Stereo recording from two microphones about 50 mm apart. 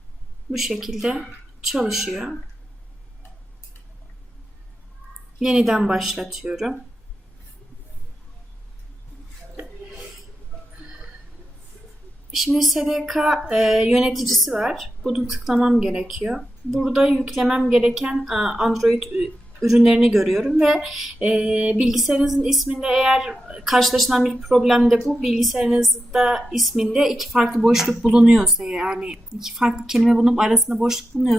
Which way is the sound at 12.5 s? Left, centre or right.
Centre.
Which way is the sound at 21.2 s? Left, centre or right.
Centre.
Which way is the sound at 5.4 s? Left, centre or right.
Centre.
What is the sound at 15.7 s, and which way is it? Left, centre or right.
Speech, centre.